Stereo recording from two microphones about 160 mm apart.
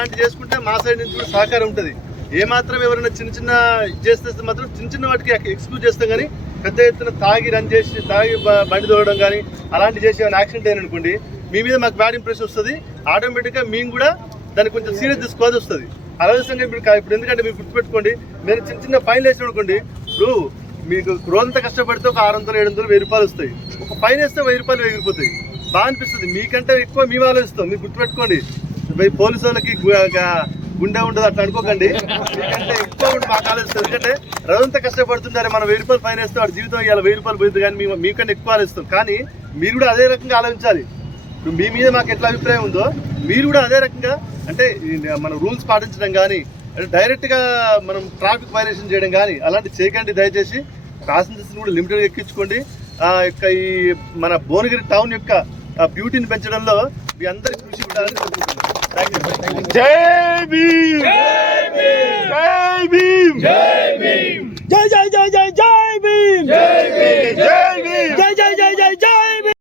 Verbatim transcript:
చేసుకుంటే మా సైడ్ నుంచి కూడా సహకారం ఉంటుంది. ఏ మాత్రం ఎవరైనా చిన్న చిన్న చేస్తే మాత్రం చిన్న చిన్న వాటికి ఎక్స్క్యూజ్ చేస్తాం, కానీ పెద్ద ఎత్తున తాగి రన్ చేసి తాగి బండి తోడడం కానీ అలాంటి చేసి ఏమైనా యాక్సిడెంట్ అయిన అనుకోండి మీ మీద మాకు బ్యాడ్ ఇంప్రెషన్ వస్తుంది. ఆటోమేటిక్గా మేము కూడా దాన్ని కొంచెం సీరియస్ తీసుకోవాల్సి వస్తుంది. అనవసరంగా ఇప్పుడు ఇప్పుడు ఎందుకంటే మీరు గుర్తుపెట్టుకోండి, మీరు చిన్న చిన్న ఫైన్ వేసి అనుకోండి, ఇప్పుడు మీకు రోజంతా కష్టపడితే ఒక ఆరు వందలు ఏడు వందలు వెయ్యి రూపాయలు వస్తాయి. ఒక ఫైన్ వేస్తే వెయ్యి రూపాయలు ఎగిరిపోతాయి. బాగా అనిపిస్తుంది. మీకంటే ఎక్కువ మేము ఆలోచిస్తాం. మీరు గుర్తుపెట్టుకోండి, పోలీసు వాళ్ళకి గుండె ఉండదు అట్లా అనుకోకండి. మీకంటే ఎక్కువ ఉండి మాకు ఆలోచిస్తాం. ఎందుకంటే రోజంతా కష్టపడుతుంటారు, మనం వెయ్యి రూపాయలు ఫైన్ వేస్తే వాడు జీవితం ఇవాళ వెయ్యి రూపాయలు పోతుంది. కానీ మేము మీకంటే ఎక్కువ ఆలోచిస్తాం. కానీ మీరు కూడా అదే రకంగా ఆలోచించాలి. ఇప్పుడు మీ మీద మాకు ఎట్లా అభిప్రాయం ఉందో మీరు కూడా అదే రకంగా, అంటే మన రూల్స్ పాటించడం కానీ డైరెక్ట్గా మనం ట్రాఫిక్ వైలేషన్ చేయడం కానీ అలాంటి చేయకండి. దయచేసి ప్యాసింజర్స్ని కూడా లిమిటెడ్గా ఎక్కించుకోండి. యొక్క ఈ మన భువనగిరి టౌన్ యొక్క బ్యూటీని పెంచడంలో మీ అందరి కృషి ఉండాలని కోరుకుంటున్నాను. జై భీమ్, జై భీమ్, జై భీమ్, జై జై జై జై జై భీమ్, జై భీమ్, జై భీమ్, జై జై జై జై జై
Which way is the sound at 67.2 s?
5° right (ahead or behind).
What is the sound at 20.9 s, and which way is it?
Speech, 10° right (ahead or behind).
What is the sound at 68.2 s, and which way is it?
Music, 65° left (ahead or behind).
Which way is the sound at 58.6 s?
25° left (ahead or behind).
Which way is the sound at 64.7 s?
60° left (ahead or behind).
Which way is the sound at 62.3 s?
5° right (ahead or behind).